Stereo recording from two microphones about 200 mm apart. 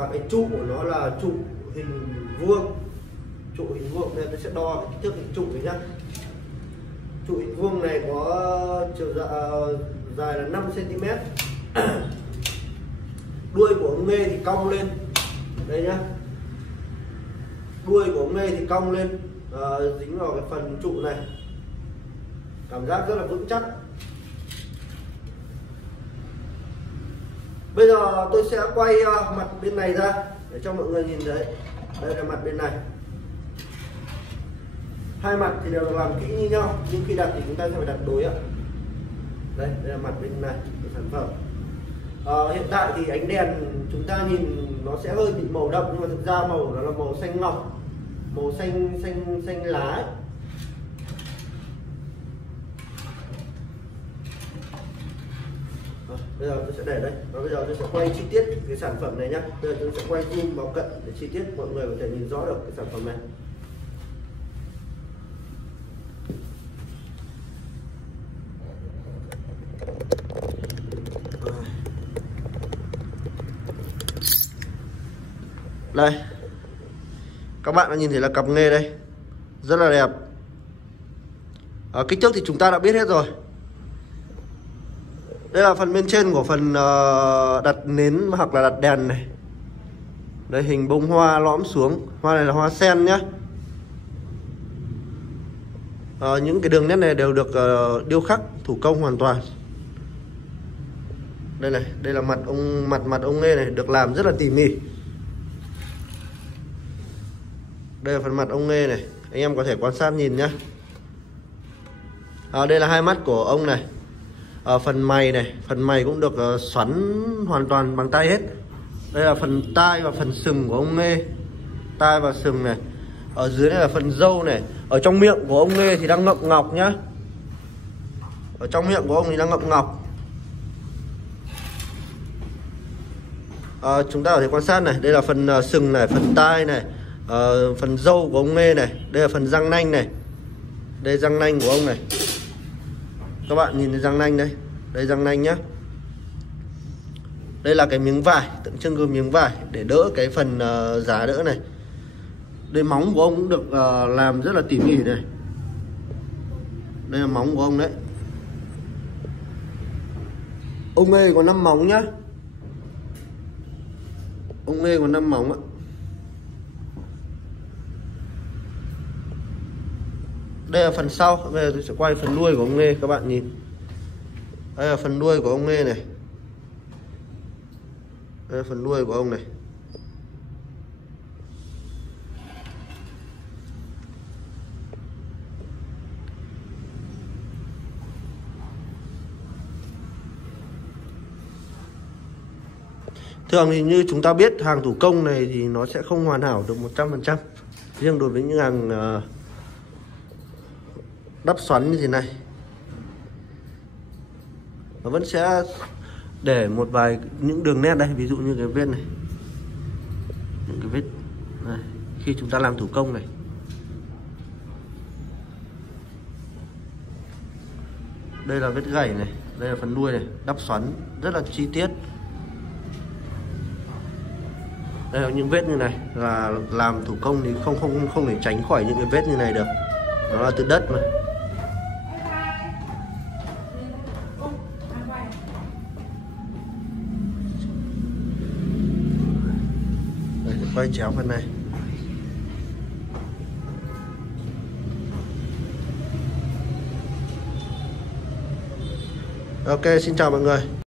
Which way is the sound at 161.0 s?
15° left (ahead or behind).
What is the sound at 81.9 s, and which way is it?
Speech, centre (ahead or behind).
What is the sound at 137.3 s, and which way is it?
A man's voice, centre (ahead or behind).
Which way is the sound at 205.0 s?
5° right (ahead or behind).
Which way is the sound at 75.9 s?
Centre (ahead or behind).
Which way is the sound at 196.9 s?
5° right (ahead or behind).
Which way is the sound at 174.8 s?
Centre (ahead or behind).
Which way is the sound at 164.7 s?
Centre (ahead or behind).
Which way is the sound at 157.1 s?
Centre (ahead or behind).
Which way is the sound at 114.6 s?
5° right (ahead or behind).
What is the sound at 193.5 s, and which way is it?
A man's voice, centre (ahead or behind).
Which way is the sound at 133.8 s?
Centre (ahead or behind).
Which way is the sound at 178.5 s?
Centre (ahead or behind).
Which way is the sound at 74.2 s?
50° right (ahead or behind).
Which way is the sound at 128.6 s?
Centre (ahead or behind).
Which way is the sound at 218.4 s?
5° right (ahead or behind).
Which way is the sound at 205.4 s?
Centre (ahead or behind).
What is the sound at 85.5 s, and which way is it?
Speech, centre (ahead or behind).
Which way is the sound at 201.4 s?
Centre (ahead or behind).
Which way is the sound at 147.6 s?
Centre (ahead or behind).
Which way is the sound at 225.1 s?
5° right (ahead or behind).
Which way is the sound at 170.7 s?
Centre (ahead or behind).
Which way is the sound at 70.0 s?
20° left (ahead or behind).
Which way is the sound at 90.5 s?
5° right (ahead or behind).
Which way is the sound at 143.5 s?
Centre (ahead or behind).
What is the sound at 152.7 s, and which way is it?
A man's voice, centre (ahead or behind).